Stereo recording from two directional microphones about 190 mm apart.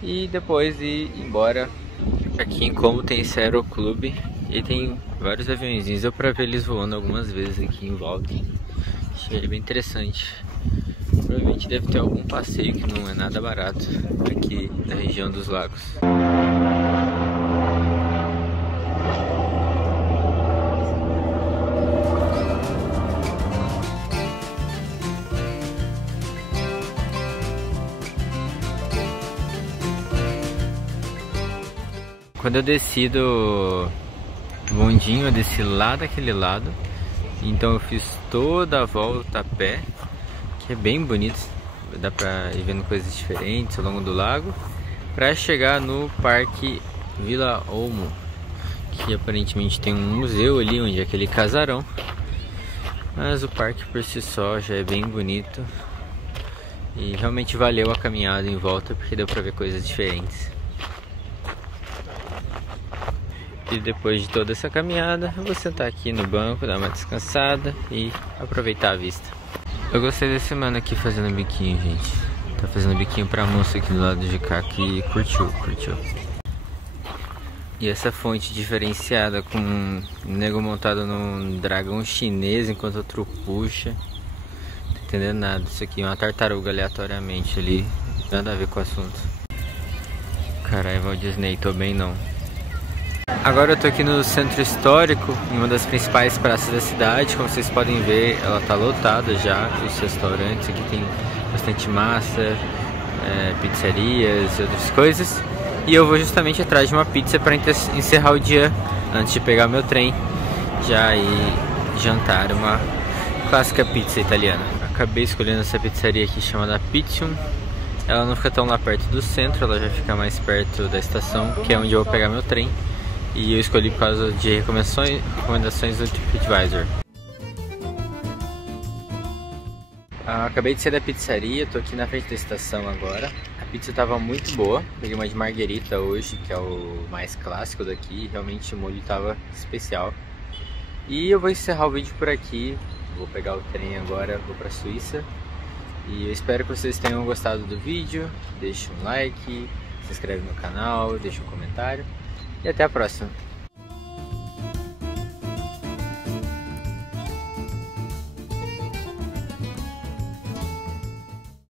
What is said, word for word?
e depois ir embora. Aqui em Como tem esse aeroclube e tem vários aviãozinhos, deu pra ver eles voando algumas vezes aqui em volta. Achei bem interessante. Provavelmente deve ter algum passeio que não é nada barato aqui na região dos lagos. Quando eu desci do bondinho, eu desci lá daquele lado, então eu fiz toda a volta a pé, que é bem bonito, dá pra ir vendo coisas diferentes ao longo do lago, pra chegar no Parque Vila Olmo, que aparentemente tem um museu ali, onde é aquele casarão, mas o parque por si só já é bem bonito, e realmente valeu a caminhada em volta, porque deu pra ver coisas diferentes. E depois de toda essa caminhada, eu vou sentar aqui no banco, dar uma descansada e aproveitar a vista. Eu gostei desse mano aqui fazendo biquinho, gente. Tá fazendo biquinho pra moça aqui do lado de cá que curtiu, curtiu. E essa fonte diferenciada com um nego montado num dragão chinês enquanto outro puxa. Não tô entendendo nada. Isso aqui é uma tartaruga aleatoriamente ali. Nada a ver com o assunto. Caralho, Walt Disney, tô bem não. Agora eu tô aqui no centro histórico, em uma das principais praças da cidade. Como vocês podem ver, ela tá lotada já, os restaurantes. Aqui tem bastante massa, é, pizzarias e outras coisas. E eu vou justamente atrás de uma pizza para encerrar o dia antes de pegar meu trem. Já ir jantar uma clássica pizza italiana. Acabei escolhendo essa pizzaria aqui chamada Pizzium. Ela não fica tão lá perto do centro, ela já fica mais perto da estação, que é onde eu vou pegar meu trem. E eu escolhi por causa de recomendações, recomendações do TripAdvisor. Ah, acabei de sair da pizzaria, tô aqui na frente da estação agora. A pizza tava muito boa, peguei uma de marguerita hoje, que é o mais clássico daqui. Realmente o molho tava especial. E eu vou encerrar o vídeo por aqui. Vou pegar o trem agora, vou pra Suíça. E eu espero que vocês tenham gostado do vídeo. Deixe um like, se inscreve no canal, deixa um comentário. E até a próxima.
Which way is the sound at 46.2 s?
10° left (ahead or behind).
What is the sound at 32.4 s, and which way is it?
Speech, 10° left (ahead or behind).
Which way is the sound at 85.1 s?
10° left (ahead or behind).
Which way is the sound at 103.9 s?
5° left (ahead or behind).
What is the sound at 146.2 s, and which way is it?
Speech, 5° left (ahead or behind).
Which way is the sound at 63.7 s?
10° left (ahead or behind).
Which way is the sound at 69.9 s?
10° left (ahead or behind).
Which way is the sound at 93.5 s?
10° left (ahead or behind).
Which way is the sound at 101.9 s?
5° left (ahead or behind).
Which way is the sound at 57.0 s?
5° left (ahead or behind).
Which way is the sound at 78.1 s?
15° left (ahead or behind).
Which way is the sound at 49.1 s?
25° left (ahead or behind).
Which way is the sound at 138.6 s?
5° left (ahead or behind).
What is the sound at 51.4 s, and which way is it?
Speech, 10° left (ahead or behind).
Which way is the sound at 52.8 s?
5° left (ahead or behind).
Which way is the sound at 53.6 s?
10° left (ahead or behind).